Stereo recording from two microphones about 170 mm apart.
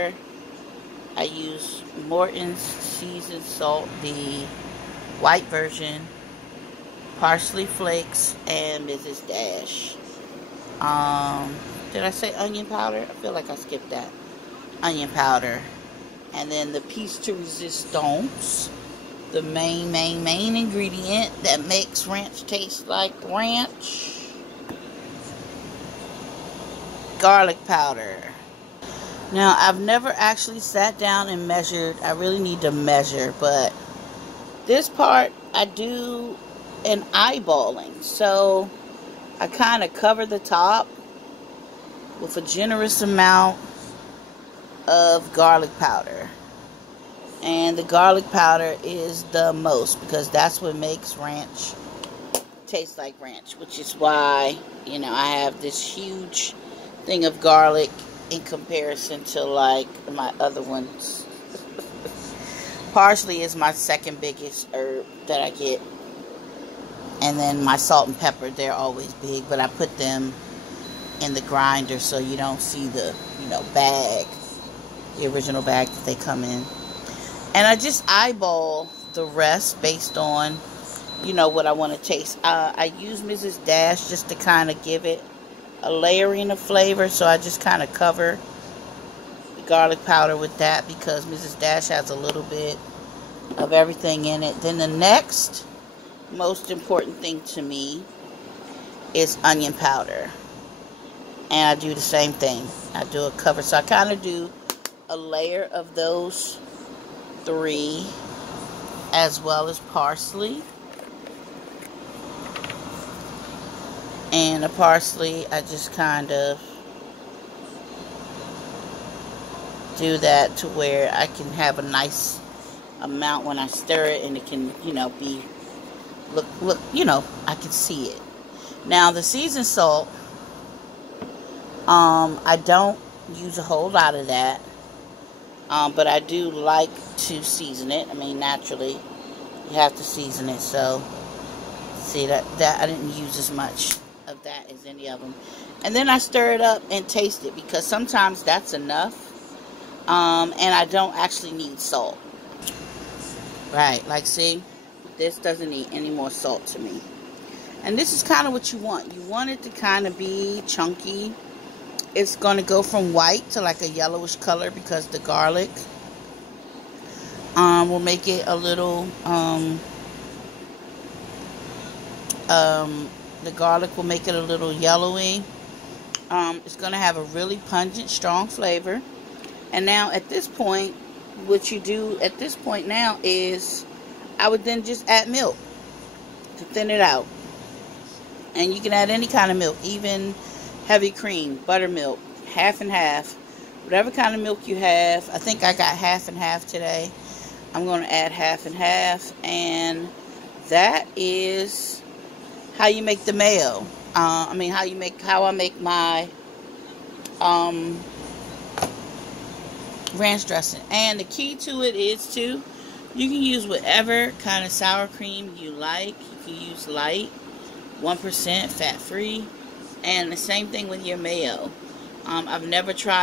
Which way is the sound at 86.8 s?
5° left (ahead or behind).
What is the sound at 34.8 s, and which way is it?
A woman's voice, 5° right (ahead or behind).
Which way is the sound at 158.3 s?
10° left (ahead or behind).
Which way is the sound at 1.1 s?
30° left (ahead or behind).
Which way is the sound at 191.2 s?
5° left (ahead or behind).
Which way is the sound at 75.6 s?
40° left (ahead or behind).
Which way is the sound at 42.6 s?
5° right (ahead or behind).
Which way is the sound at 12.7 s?
30° left (ahead or behind).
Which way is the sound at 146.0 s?
40° left (ahead or behind).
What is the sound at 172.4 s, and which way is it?
Speech, 10° left (ahead or behind).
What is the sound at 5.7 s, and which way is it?
Speech, 5° right (ahead or behind).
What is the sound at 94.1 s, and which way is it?
Speech, 10° right (ahead or behind).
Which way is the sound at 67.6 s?
20° right (ahead or behind).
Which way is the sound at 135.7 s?
5° right (ahead or behind).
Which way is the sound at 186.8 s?
10° left (ahead or behind).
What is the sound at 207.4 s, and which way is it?
A woman's voice, centre (ahead or behind).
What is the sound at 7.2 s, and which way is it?
Speech, 5° right (ahead or behind).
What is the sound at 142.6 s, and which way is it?
Speech, 5° right (ahead or behind).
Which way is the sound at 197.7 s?
5° left (ahead or behind).